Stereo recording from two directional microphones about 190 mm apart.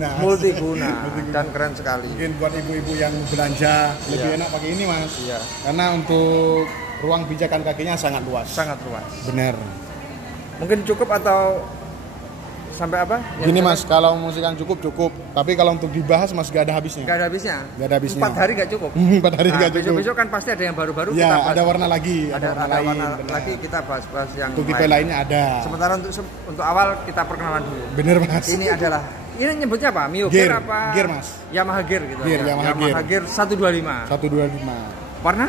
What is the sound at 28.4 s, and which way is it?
A man's voice, 15° left (ahead or behind).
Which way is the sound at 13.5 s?
35° right (ahead or behind).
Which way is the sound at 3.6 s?
60° right (ahead or behind).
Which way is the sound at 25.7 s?
15° left (ahead or behind).